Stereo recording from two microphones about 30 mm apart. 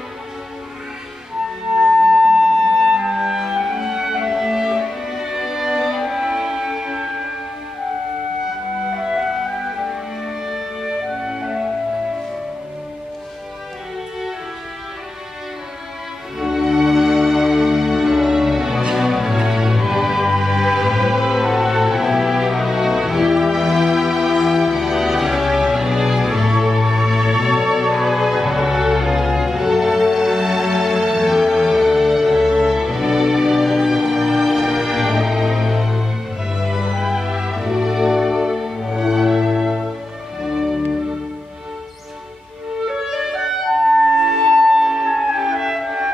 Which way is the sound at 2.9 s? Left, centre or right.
Centre.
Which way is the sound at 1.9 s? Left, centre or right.
Centre.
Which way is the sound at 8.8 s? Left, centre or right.
Centre.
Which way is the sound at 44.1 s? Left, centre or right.
Centre.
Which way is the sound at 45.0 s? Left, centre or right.
Centre.